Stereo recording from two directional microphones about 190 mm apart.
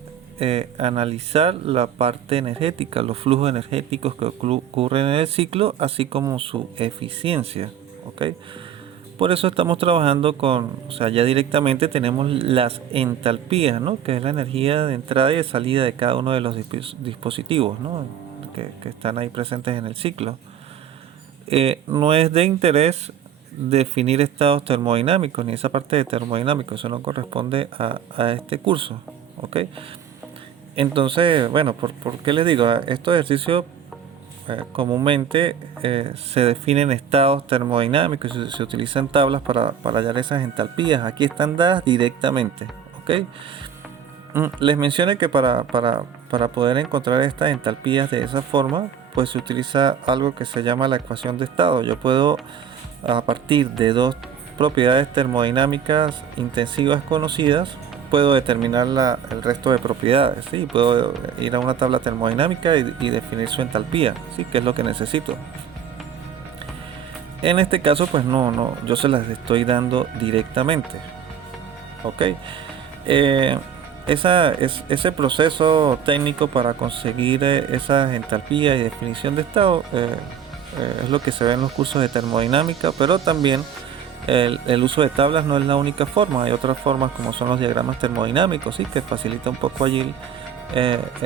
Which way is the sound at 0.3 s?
30° right (ahead or behind).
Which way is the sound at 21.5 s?
30° right (ahead or behind).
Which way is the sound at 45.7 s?
25° right (ahead or behind).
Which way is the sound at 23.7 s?
35° right (ahead or behind).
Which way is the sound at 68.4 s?
25° right (ahead or behind).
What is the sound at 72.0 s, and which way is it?
Speech, 25° right (ahead or behind).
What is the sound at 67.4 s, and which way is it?
Speech, 25° right (ahead or behind).